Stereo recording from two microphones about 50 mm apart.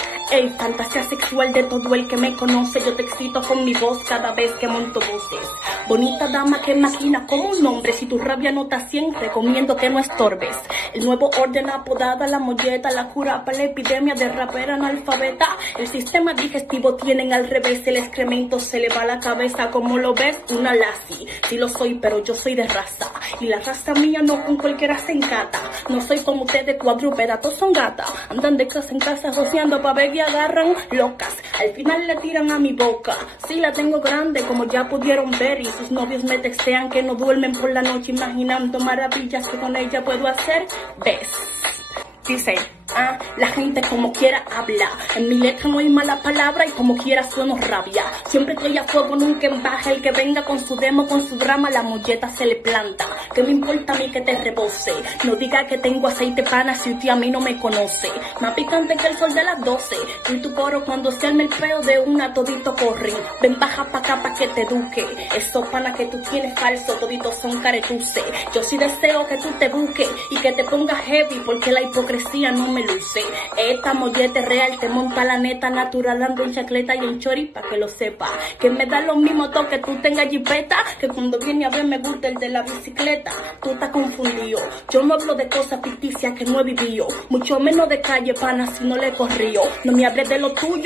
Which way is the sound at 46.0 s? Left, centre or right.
Left.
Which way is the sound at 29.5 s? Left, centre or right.
Right.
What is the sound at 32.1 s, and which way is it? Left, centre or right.
A woman's voice, right.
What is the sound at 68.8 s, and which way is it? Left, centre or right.
Speech, left.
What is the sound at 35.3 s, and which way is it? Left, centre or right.
Speech, right.